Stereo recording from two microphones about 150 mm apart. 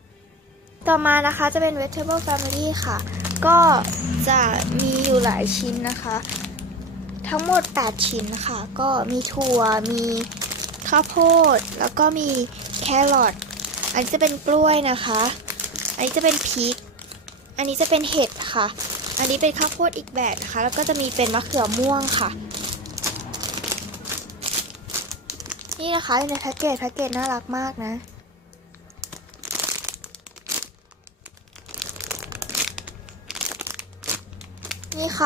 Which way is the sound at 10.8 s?
60° right (ahead or behind).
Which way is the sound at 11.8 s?
70° right (ahead or behind).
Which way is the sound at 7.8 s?
35° right (ahead or behind).